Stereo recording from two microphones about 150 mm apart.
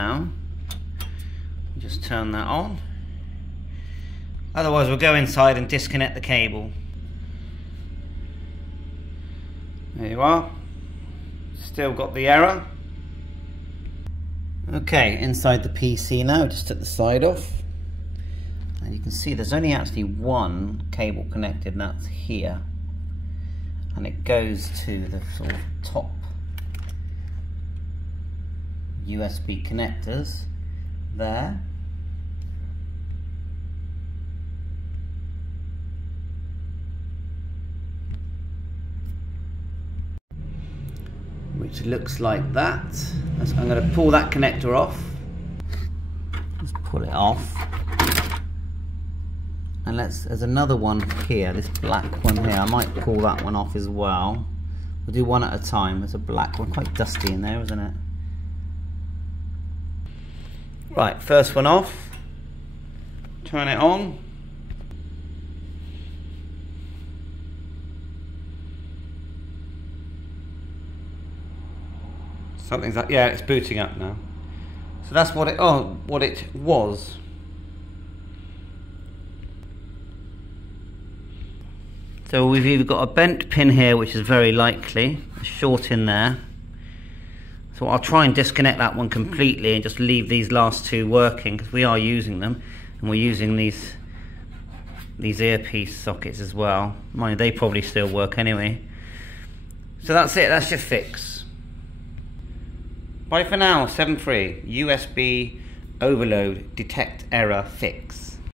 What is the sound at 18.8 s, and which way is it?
Speech, 20° right (ahead or behind).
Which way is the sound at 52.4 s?
20° right (ahead or behind).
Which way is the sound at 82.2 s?
15° right (ahead or behind).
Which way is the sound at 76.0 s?
15° right (ahead or behind).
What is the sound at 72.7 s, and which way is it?
A man's voice, 20° right (ahead or behind).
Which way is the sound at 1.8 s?
5° right (ahead or behind).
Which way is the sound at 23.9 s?
10° left (ahead or behind).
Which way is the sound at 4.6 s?
Centre (ahead or behind).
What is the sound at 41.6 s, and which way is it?
Speech, centre (ahead or behind).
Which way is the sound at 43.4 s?
5° right (ahead or behind).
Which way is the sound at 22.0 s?
10° right (ahead or behind).